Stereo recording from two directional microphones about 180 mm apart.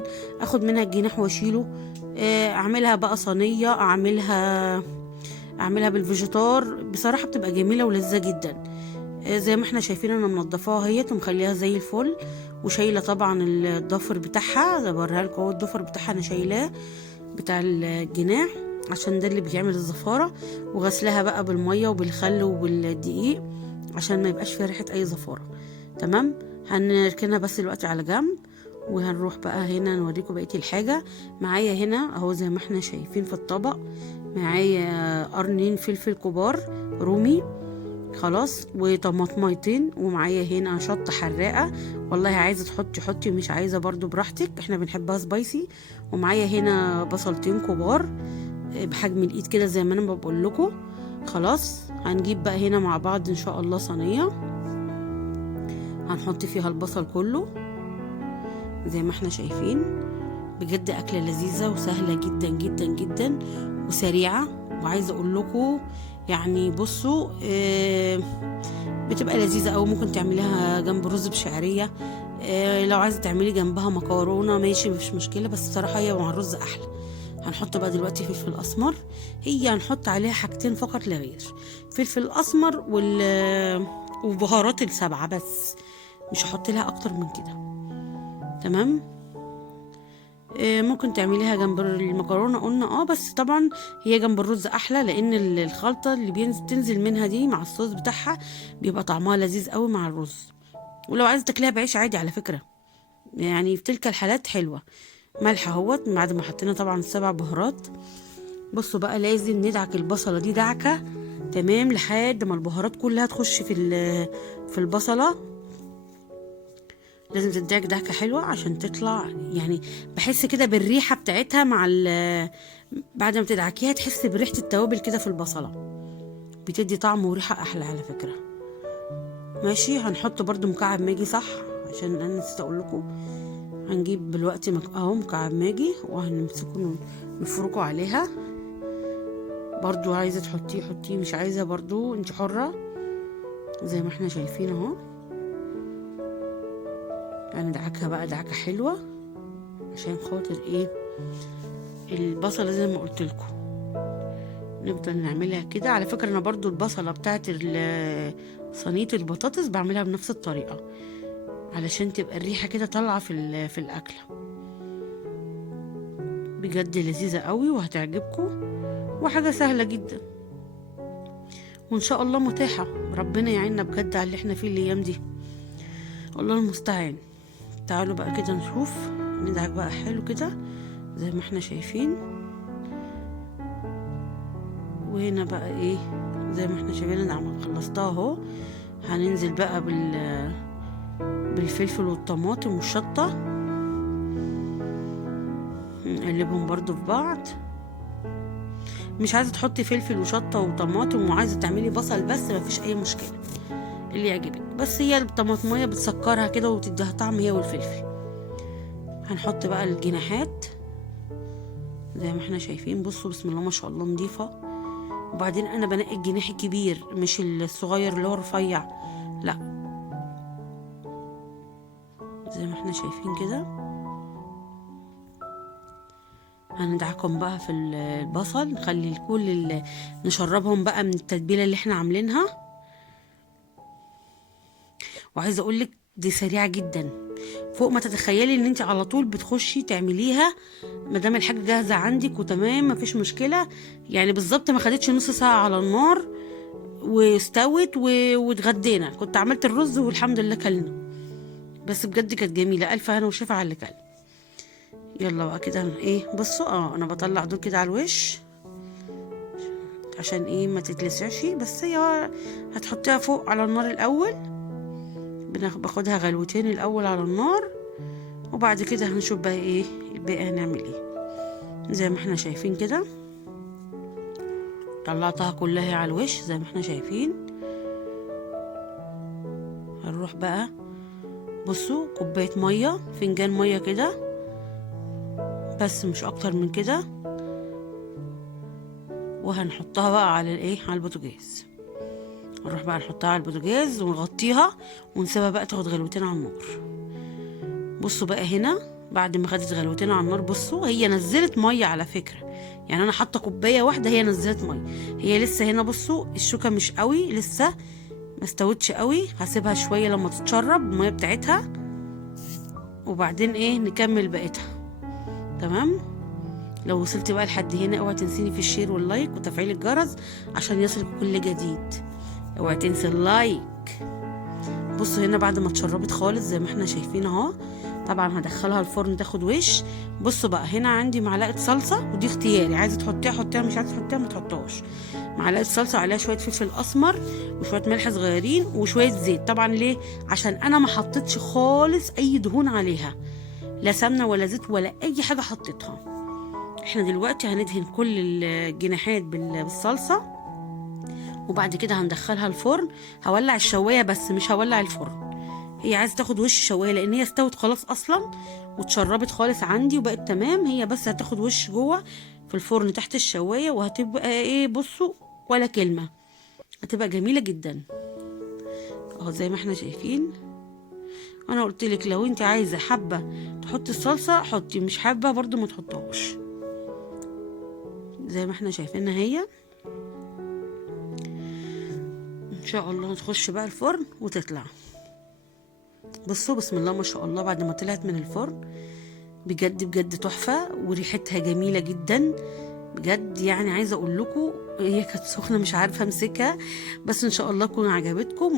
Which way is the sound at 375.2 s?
30° left (ahead or behind).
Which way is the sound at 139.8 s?
20° left (ahead or behind).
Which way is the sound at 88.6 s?
30° left (ahead or behind).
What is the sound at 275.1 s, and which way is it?
Speech, 30° left (ahead or behind).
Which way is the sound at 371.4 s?
30° left (ahead or behind).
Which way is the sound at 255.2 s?
25° left (ahead or behind).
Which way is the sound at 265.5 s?
25° left (ahead or behind).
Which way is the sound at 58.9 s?
20° left (ahead or behind).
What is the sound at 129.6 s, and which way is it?
Speech, 20° left (ahead or behind).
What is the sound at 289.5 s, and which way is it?
Speech, 30° left (ahead or behind).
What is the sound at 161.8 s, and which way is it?
Speech, 25° left (ahead or behind).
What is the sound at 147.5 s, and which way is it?
Speech, 25° left (ahead or behind).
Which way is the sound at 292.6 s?
30° left (ahead or behind).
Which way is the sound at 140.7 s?
20° left (ahead or behind).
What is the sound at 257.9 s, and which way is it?
Speech, 25° left (ahead or behind).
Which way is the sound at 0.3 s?
20° left (ahead or behind).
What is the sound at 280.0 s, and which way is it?
Speech, 30° left (ahead or behind).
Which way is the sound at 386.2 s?
20° left (ahead or behind).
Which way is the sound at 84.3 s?
30° left (ahead or behind).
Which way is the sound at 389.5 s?
25° left (ahead or behind).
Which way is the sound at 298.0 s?
30° left (ahead or behind).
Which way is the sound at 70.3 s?
30° left (ahead or behind).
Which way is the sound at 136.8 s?
10° left (ahead or behind).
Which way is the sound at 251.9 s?
25° left (ahead or behind).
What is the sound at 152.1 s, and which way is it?
Speech, 30° left (ahead or behind).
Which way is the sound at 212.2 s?
25° left (ahead or behind).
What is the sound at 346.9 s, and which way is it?
Speech, 30° left (ahead or behind).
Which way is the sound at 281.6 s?
25° left (ahead or behind).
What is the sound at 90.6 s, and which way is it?
Music, 30° left (ahead or behind).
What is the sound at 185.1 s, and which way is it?
Speech, 25° left (ahead or behind).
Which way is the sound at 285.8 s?
25° left (ahead or behind).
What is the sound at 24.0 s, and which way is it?
A woman's voice, 20° left (ahead or behind).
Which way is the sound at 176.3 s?
25° left (ahead or behind).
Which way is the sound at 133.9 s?
25° left (ahead or behind).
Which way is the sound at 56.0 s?
20° left (ahead or behind).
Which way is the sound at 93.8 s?
25° left (ahead or behind).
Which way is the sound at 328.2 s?
25° left (ahead or behind).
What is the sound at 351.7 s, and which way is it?
Speech, 30° left (ahead or behind).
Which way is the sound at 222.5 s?
30° left (ahead or behind).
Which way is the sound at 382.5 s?
25° left (ahead or behind).